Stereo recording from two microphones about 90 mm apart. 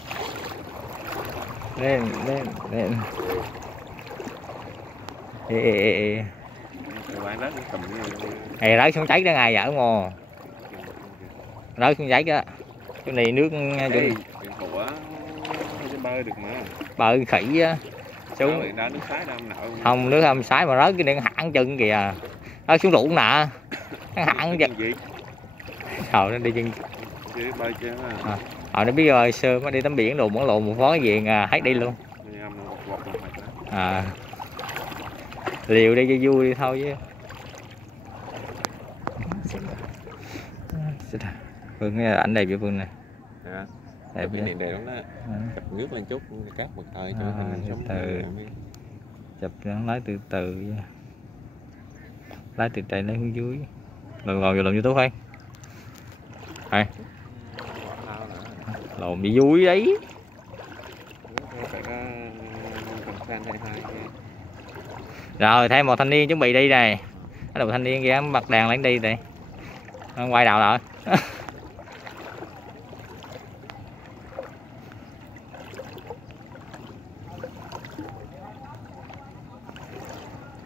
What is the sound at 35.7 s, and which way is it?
Speech, 10° left (ahead or behind).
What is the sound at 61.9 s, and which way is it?
Boat, 35° right (ahead or behind).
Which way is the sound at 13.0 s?
10° right (ahead or behind).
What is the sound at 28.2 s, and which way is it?
Speech, 10° left (ahead or behind).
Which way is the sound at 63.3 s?
45° right (ahead or behind).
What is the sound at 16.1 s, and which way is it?
Speech, 30° right (ahead or behind).